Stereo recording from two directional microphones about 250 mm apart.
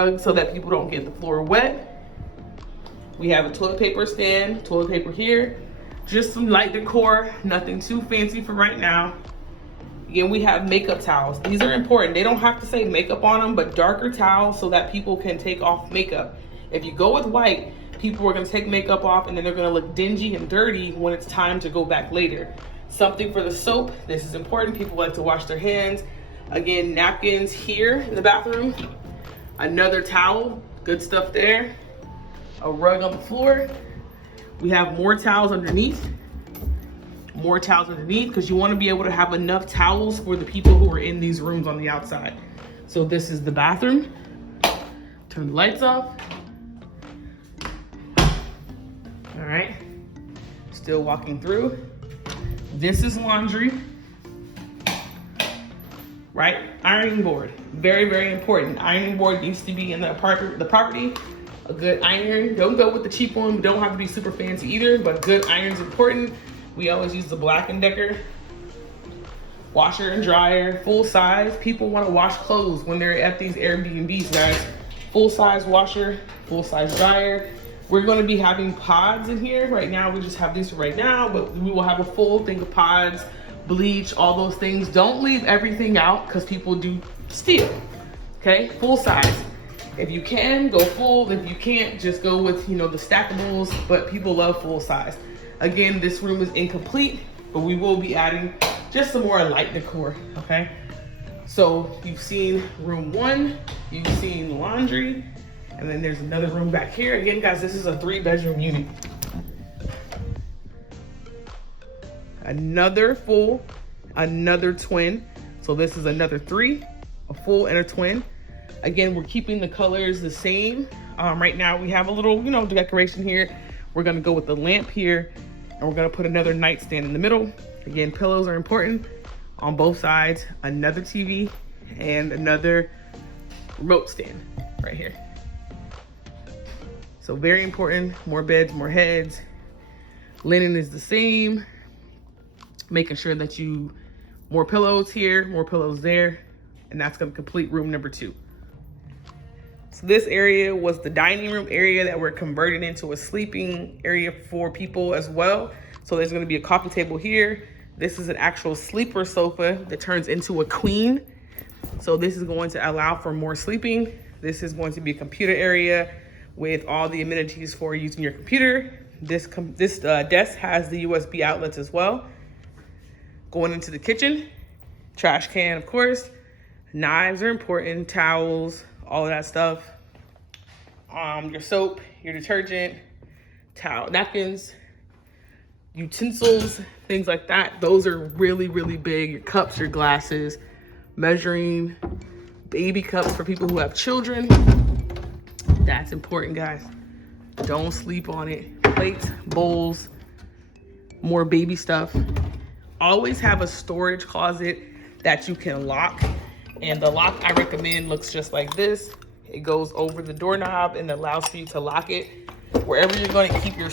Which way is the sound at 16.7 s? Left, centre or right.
Left.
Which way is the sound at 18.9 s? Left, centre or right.
Left.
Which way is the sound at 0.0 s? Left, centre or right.
Centre.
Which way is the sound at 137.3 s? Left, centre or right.
Centre.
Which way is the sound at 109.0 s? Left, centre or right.
Centre.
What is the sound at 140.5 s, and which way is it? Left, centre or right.
Speech, centre.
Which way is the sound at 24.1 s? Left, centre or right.
Left.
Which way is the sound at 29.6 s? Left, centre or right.
Centre.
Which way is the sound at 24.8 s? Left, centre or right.
Centre.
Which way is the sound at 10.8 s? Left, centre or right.
Left.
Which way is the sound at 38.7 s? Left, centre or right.
Centre.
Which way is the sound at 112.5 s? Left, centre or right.
Centre.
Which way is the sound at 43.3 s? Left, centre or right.
Centre.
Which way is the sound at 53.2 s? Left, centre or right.
Centre.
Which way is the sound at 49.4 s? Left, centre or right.
Centre.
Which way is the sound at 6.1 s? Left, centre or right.
Centre.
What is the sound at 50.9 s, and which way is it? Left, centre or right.
Speech, centre.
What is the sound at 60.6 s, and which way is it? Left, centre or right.
Speech, centre.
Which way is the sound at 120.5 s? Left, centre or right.
Centre.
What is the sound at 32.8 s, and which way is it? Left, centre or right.
Speech, centre.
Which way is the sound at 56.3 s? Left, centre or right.
Centre.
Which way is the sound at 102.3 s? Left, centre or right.
Centre.